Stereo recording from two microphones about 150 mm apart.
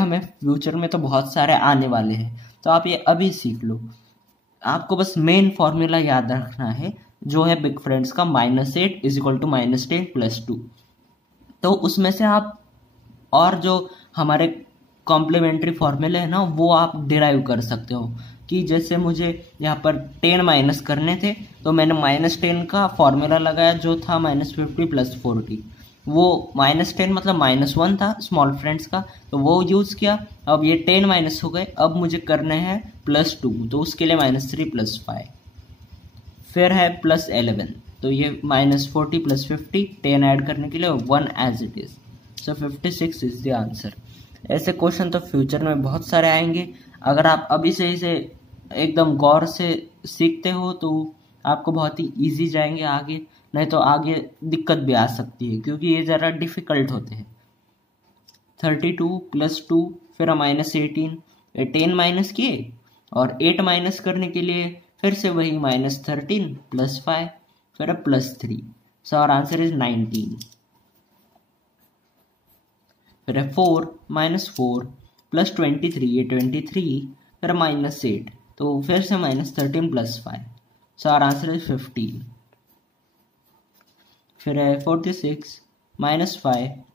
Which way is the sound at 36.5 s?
20° left (ahead or behind).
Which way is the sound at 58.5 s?
30° left (ahead or behind).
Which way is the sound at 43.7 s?
10° right (ahead or behind).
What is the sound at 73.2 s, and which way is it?
Speech, 35° left (ahead or behind).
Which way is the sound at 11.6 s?
30° left (ahead or behind).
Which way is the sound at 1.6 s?
20° left (ahead or behind).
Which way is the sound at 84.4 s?
40° left (ahead or behind).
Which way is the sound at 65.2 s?
30° left (ahead or behind).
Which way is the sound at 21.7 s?
15° left (ahead or behind).